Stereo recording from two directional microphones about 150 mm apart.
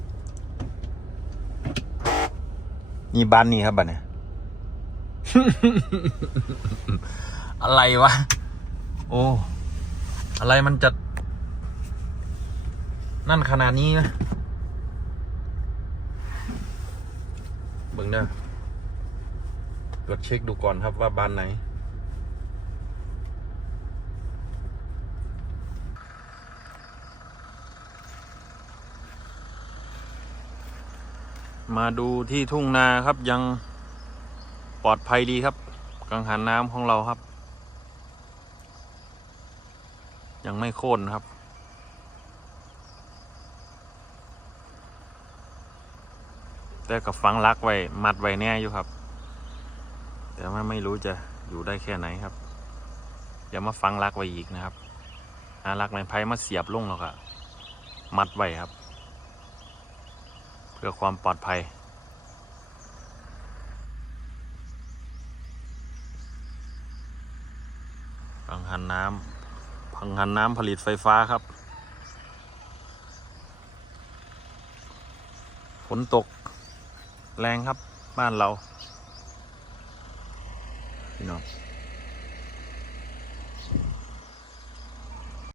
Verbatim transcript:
นี่บ้านนี้ครับบ้านเนี่ย อะไรวะโอ้อะไรมันจะนั่นขนาดนี้นะเบิ่งเด้อกดเช็คดูก่อนครับว่าบ้านไหนมาดูที่ทุ่งนาครับยังปลอดภัยดีครับกังหันน้ำของเราครับยังไม่โค่นครับแต่กับฝังลักไว้มัดไว้แน่อยู่ครับแต่ว่าไม่รู้จะอยู่ได้แค่ไหนครับอย่ามาฝังลักไว้อีกนะครับหาลักไม้ไผ่มาเสียบลงแล้วก็มัดไว้ครับเพื่อความปลอดภัยกังหันน้ำกังหันน้ำผลิตไฟฟ้าครับฝนตกแรงครับบ้านเราพี่น้อง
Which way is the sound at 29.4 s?
35° left (ahead or behind).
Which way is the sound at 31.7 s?
5° left (ahead or behind).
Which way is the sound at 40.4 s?
Centre (ahead or behind).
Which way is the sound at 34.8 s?
Centre (ahead or behind).